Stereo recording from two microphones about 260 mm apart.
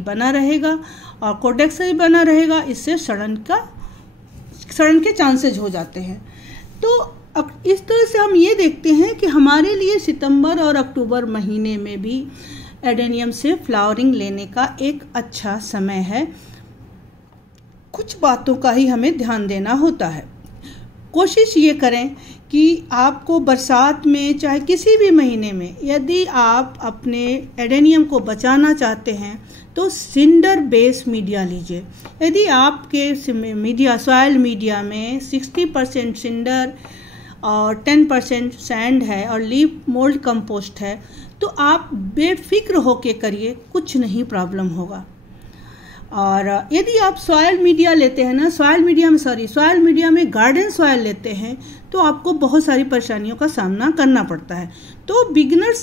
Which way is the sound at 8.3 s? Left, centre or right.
Centre.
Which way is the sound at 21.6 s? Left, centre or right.
Centre.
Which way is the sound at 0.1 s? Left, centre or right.
Centre.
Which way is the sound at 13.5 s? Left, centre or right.
Centre.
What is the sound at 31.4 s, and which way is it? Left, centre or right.
Speech, right.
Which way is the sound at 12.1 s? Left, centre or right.
Right.